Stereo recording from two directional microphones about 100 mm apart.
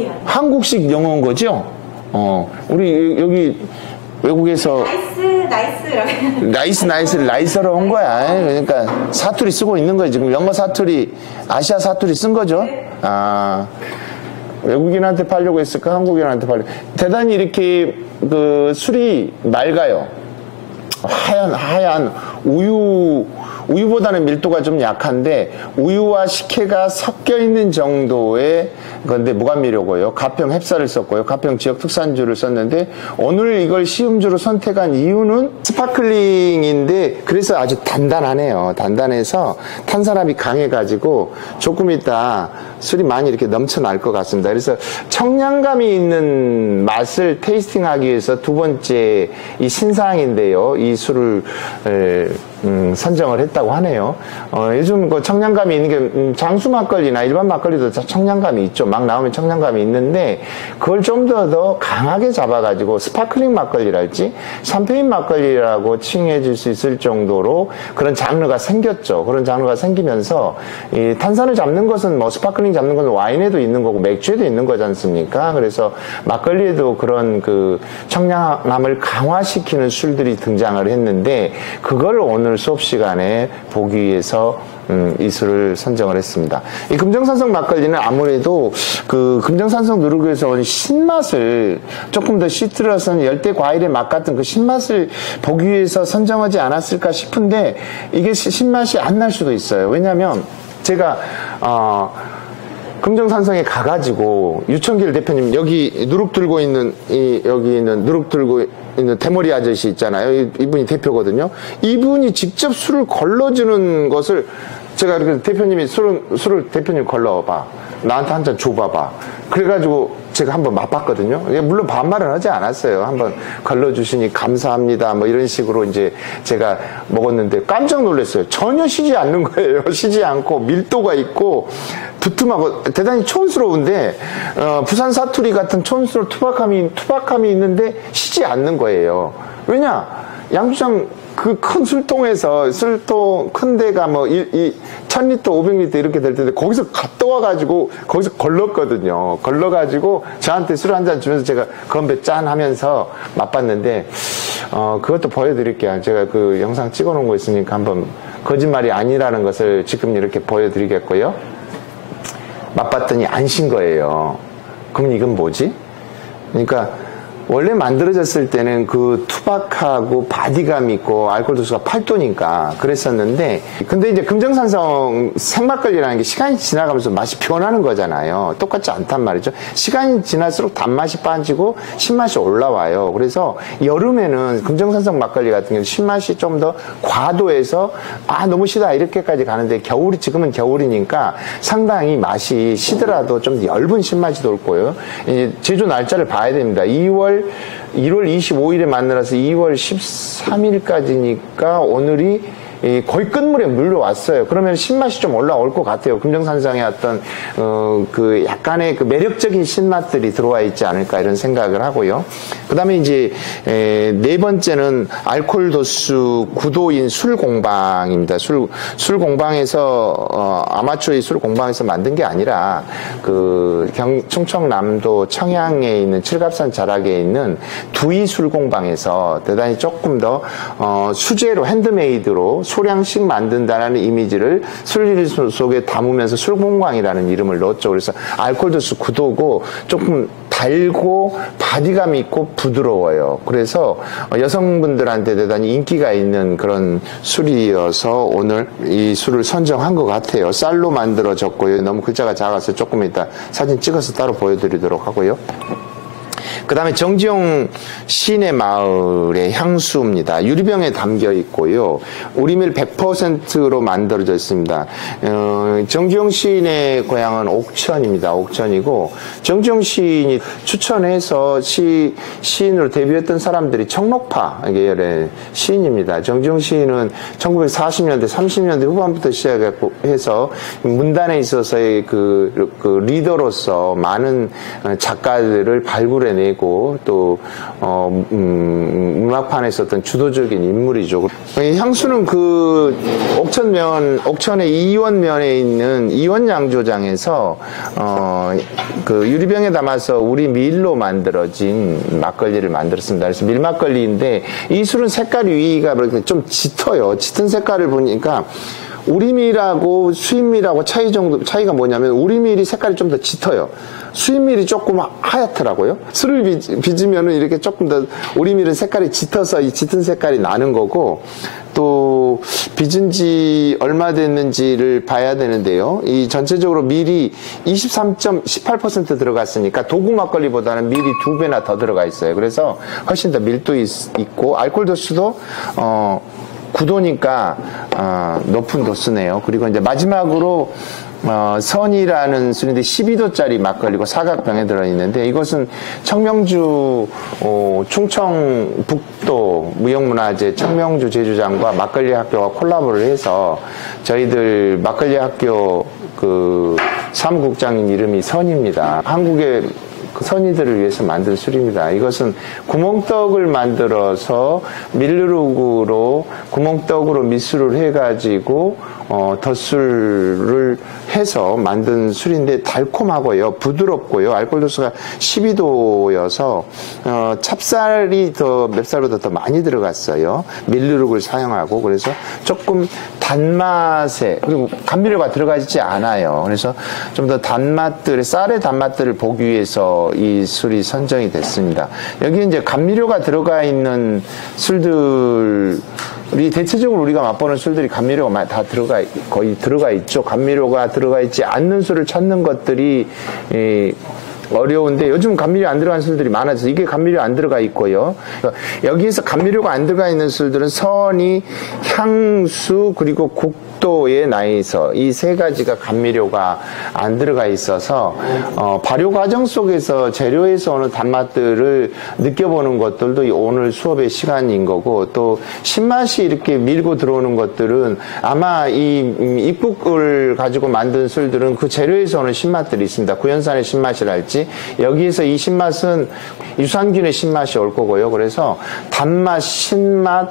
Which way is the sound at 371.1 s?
25° left (ahead or behind).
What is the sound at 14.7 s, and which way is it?
A woman's voice, 20° left (ahead or behind).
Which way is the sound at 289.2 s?
25° left (ahead or behind).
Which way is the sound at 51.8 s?
20° left (ahead or behind).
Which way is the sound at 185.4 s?
20° left (ahead or behind).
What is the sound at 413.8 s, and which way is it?
Speech, 30° left (ahead or behind).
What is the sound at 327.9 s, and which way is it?
A woman's voice, 25° left (ahead or behind).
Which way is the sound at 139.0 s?
25° left (ahead or behind).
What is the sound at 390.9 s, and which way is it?
Speech, 25° left (ahead or behind).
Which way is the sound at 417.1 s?
20° left (ahead or behind).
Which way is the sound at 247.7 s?
30° left (ahead or behind).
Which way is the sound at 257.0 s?
20° left (ahead or behind).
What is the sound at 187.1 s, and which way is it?
Speech, 20° left (ahead or behind).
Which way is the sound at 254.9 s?
30° left (ahead or behind).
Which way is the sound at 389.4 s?
15° left (ahead or behind).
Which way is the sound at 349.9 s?
20° left (ahead or behind).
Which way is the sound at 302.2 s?
25° left (ahead or behind).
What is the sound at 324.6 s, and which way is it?
A woman's voice, 20° left (ahead or behind).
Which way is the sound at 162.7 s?
25° left (ahead or behind).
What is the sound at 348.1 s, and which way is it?
Speech, 25° left (ahead or behind).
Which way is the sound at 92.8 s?
20° left (ahead or behind).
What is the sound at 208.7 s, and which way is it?
Speech, 20° left (ahead or behind).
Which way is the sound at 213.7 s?
15° left (ahead or behind).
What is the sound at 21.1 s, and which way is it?
A woman's voice, 20° left (ahead or behind).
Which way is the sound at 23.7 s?
20° left (ahead or behind).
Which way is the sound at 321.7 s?
30° left (ahead or behind).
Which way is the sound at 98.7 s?
20° left (ahead or behind).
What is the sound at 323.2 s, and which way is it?
Speech, 15° left (ahead or behind).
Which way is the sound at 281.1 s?
20° left (ahead or behind).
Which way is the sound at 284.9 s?
25° left (ahead or behind).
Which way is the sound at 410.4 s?
25° left (ahead or behind).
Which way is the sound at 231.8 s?
20° left (ahead or behind).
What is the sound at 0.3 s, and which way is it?
A woman's voice, 20° left (ahead or behind).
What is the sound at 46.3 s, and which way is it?
Speech, 20° left (ahead or behind).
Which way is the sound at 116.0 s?
25° left (ahead or behind).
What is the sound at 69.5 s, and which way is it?
Speech, 25° left (ahead or behind).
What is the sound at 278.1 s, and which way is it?
Speech, 25° left (ahead or behind).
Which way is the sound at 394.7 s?
25° left (ahead or behind).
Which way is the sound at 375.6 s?
30° left (ahead or behind).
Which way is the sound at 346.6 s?
35° left (ahead or behind).